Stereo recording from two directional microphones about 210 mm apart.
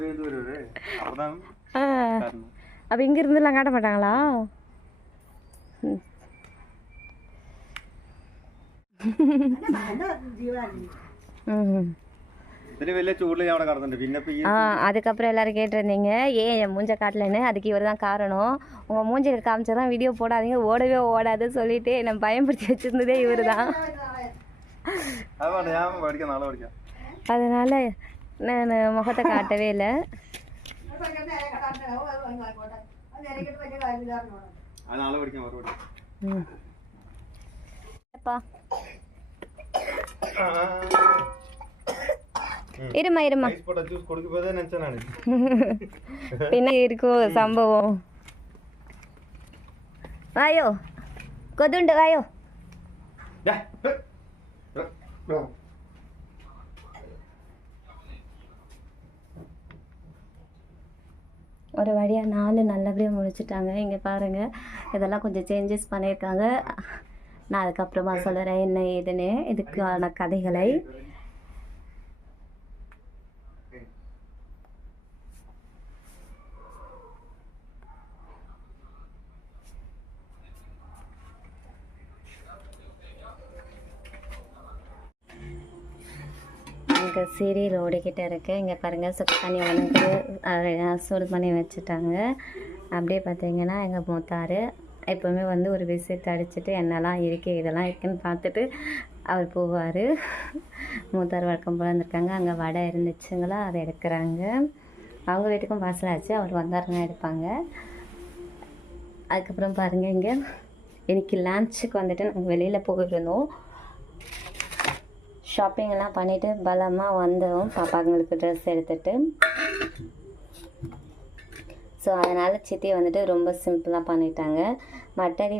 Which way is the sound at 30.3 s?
35° right (ahead or behind).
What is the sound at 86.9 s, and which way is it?
A woman's voice, 5° left (ahead or behind).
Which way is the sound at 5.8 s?
10° left (ahead or behind).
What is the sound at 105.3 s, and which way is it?
A woman's voice, 10° left (ahead or behind).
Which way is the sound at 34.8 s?
40° right (ahead or behind).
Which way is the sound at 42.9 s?
Centre (ahead or behind).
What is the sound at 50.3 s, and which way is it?
Speech, 10° left (ahead or behind).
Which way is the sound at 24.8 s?
10° left (ahead or behind).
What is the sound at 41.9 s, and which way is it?
Cough, 20° right (ahead or behind).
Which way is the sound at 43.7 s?
25° right (ahead or behind).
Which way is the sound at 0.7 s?
5° left (ahead or behind).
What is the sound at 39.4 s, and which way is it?
Cough, 40° right (ahead or behind).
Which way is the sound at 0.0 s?
10° right (ahead or behind).